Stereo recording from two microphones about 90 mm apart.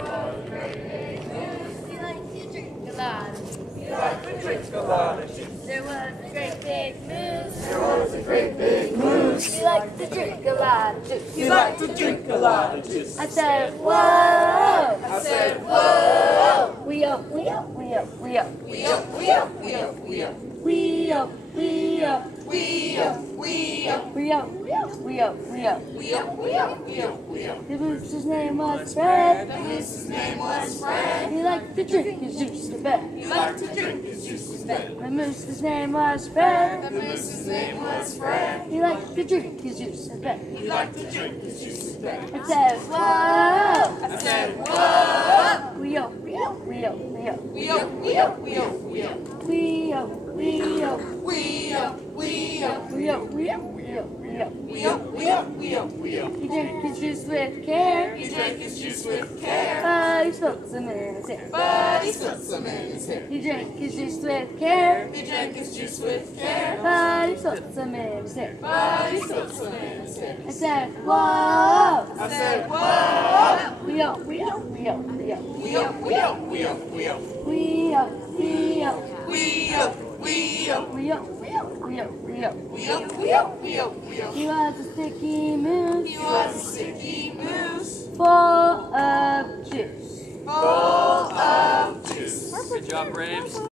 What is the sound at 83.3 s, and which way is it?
Speech, 35° left (ahead or behind).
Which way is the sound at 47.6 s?
40° left (ahead or behind).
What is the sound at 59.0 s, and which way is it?
Speech, 40° left (ahead or behind).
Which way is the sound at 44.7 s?
35° left (ahead or behind).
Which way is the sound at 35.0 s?
5° right (ahead or behind).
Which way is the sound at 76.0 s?
30° left (ahead or behind).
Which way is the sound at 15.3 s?
35° left (ahead or behind).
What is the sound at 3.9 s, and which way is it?
Battle cry, 5° right (ahead or behind).